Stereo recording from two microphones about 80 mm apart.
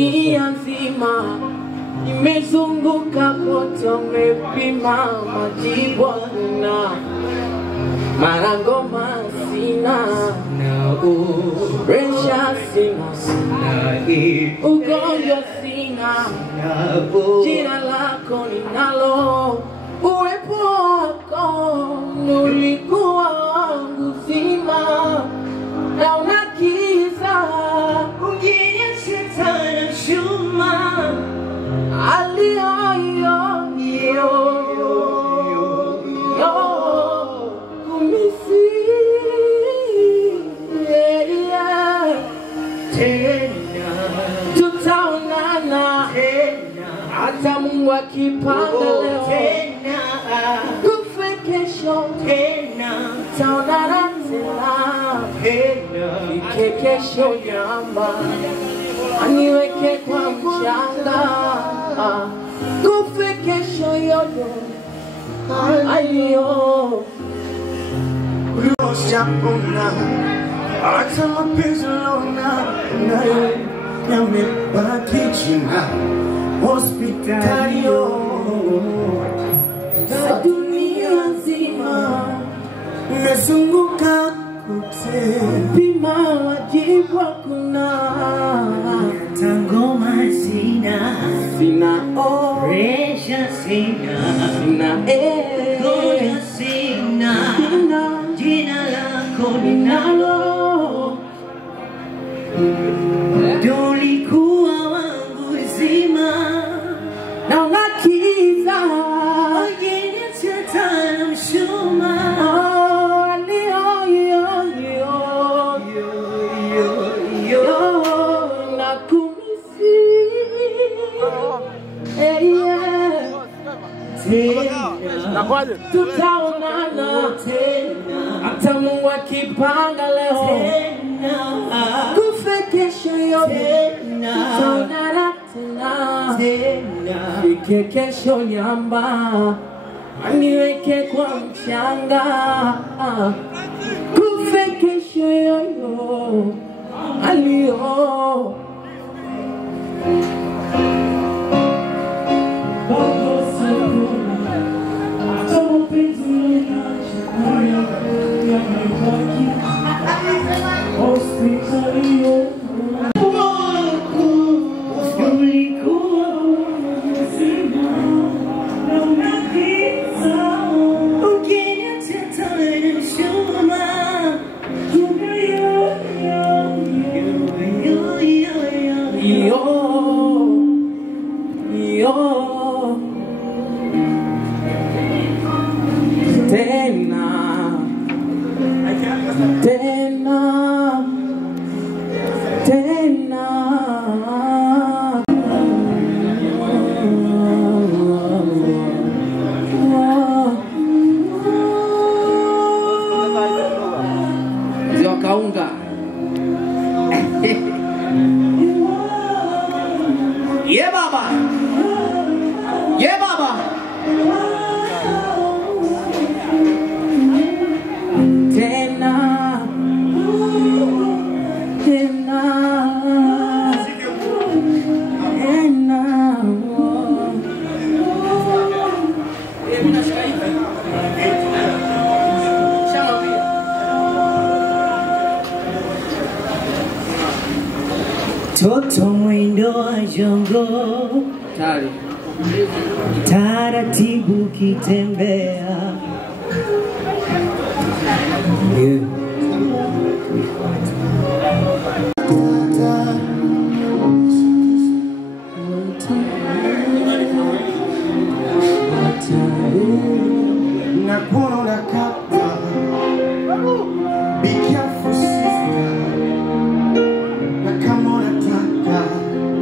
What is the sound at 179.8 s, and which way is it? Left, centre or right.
Music, right.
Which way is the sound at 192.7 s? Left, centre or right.
Right.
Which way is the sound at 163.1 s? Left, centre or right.
Centre.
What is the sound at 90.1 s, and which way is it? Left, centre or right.
Music, right.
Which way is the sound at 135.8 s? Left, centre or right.
Right.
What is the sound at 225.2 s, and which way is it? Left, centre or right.
Music, right.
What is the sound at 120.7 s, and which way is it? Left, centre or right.
Music, right.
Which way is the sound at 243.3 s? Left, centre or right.
Right.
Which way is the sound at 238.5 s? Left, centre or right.
Right.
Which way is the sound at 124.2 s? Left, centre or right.
Right.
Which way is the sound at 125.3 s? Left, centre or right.
Right.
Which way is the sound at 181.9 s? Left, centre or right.
Right.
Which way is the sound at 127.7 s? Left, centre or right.
Right.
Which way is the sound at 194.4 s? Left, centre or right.
Right.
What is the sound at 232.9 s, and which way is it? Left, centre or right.
Music, right.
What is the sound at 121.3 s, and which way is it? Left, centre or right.
Music, right.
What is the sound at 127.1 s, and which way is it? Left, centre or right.
Music, right.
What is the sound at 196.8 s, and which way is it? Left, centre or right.
Music, right.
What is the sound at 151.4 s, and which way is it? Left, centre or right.
Music, left.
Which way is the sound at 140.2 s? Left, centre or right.
Right.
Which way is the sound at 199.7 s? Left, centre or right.
Right.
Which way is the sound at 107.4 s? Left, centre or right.
Right.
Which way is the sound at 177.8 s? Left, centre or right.
Right.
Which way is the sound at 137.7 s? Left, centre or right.
Right.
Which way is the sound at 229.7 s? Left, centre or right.
Right.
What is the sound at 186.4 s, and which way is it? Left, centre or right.
Music, right.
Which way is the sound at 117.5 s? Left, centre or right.
Right.